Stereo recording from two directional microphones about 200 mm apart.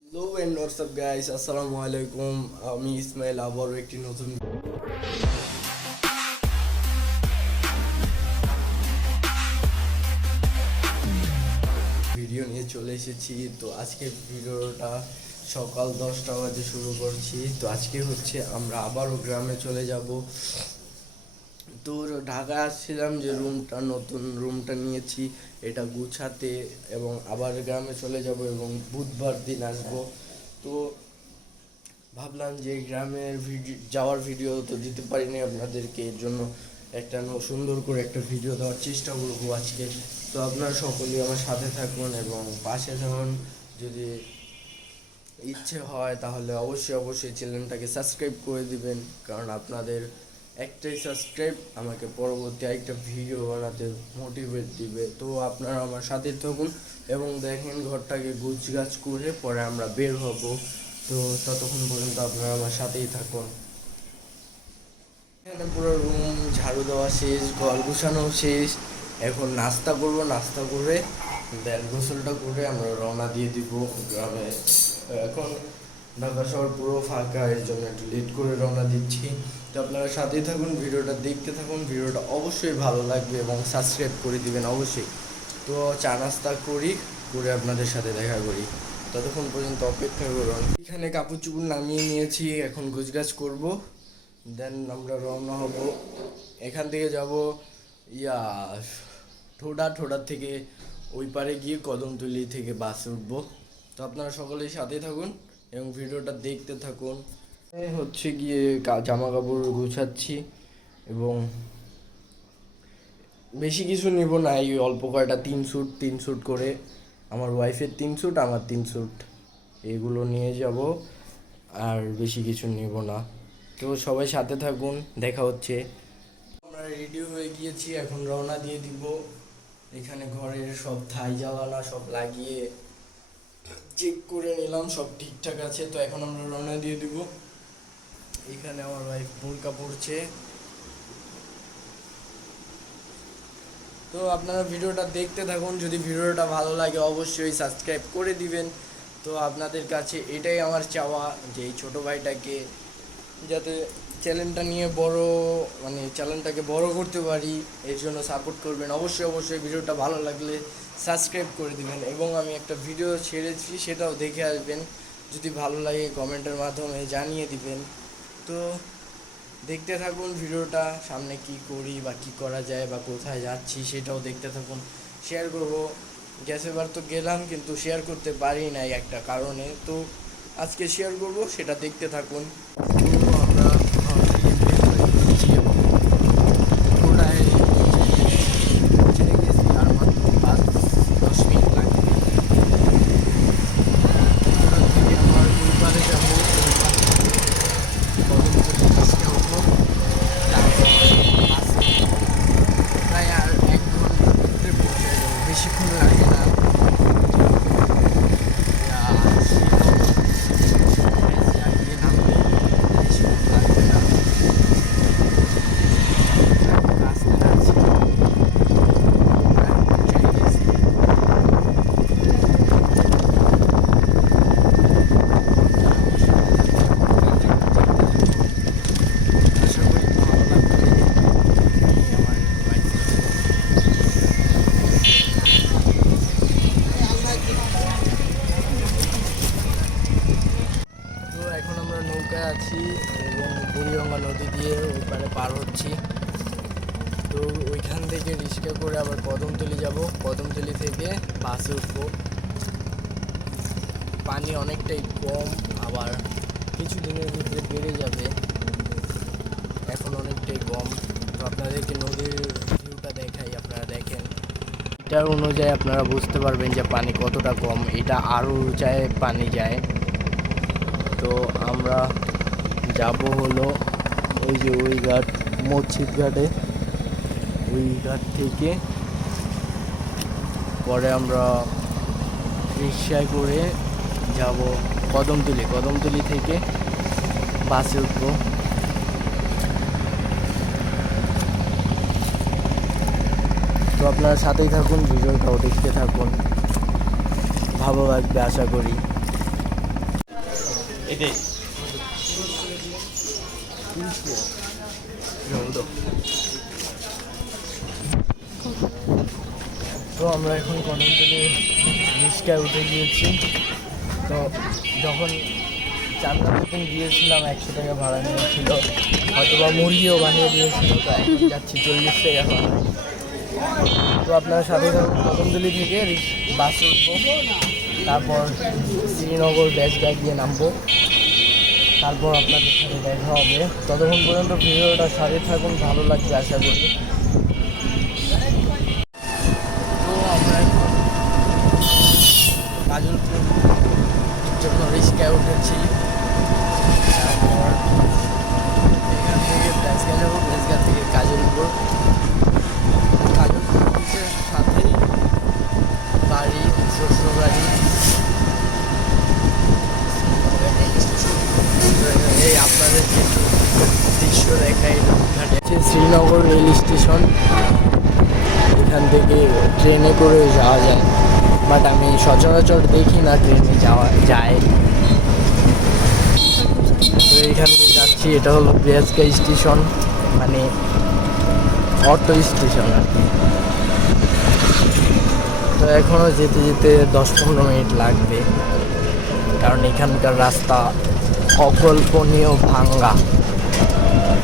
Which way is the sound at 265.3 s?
35° right (ahead or behind).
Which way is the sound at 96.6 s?
Centre (ahead or behind).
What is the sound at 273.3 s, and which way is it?
Vehicle, 10° left (ahead or behind).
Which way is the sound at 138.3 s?
Centre (ahead or behind).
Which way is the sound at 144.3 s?
5° right (ahead or behind).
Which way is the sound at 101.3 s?
10° right (ahead or behind).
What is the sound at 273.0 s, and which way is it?
Speech, 5° left (ahead or behind).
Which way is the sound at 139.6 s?
Centre (ahead or behind).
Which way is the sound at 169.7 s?
5° right (ahead or behind).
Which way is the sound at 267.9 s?
Centre (ahead or behind).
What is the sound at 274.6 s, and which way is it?
Speech, 50° left (ahead or behind).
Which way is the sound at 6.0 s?
Centre (ahead or behind).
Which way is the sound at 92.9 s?
Centre (ahead or behind).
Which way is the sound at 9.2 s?
Centre (ahead or behind).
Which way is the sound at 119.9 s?
Centre (ahead or behind).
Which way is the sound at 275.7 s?
15° right (ahead or behind).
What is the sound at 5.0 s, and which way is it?
Speech, centre (ahead or behind).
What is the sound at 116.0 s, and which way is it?
Speech, 10° left (ahead or behind).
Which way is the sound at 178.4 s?
5° right (ahead or behind).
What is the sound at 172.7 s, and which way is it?
Speech, 5° right (ahead or behind).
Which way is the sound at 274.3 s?
35° left (ahead or behind).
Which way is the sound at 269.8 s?
40° right (ahead or behind).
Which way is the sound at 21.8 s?
Centre (ahead or behind).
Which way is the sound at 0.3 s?
Centre (ahead or behind).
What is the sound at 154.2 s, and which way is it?
Speech, 5° right (ahead or behind).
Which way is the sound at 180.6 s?
5° right (ahead or behind).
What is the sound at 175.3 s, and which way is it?
Speech, 5° right (ahead or behind).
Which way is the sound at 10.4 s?
Centre (ahead or behind).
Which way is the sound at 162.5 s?
5° right (ahead or behind).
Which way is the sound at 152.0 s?
5° right (ahead or behind).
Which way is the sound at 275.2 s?
60° left (ahead or behind).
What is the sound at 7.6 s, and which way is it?
Music, centre (ahead or behind).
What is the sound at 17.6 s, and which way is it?
Speech, centre (ahead or behind).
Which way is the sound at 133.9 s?
5° right (ahead or behind).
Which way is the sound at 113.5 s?
Centre (ahead or behind).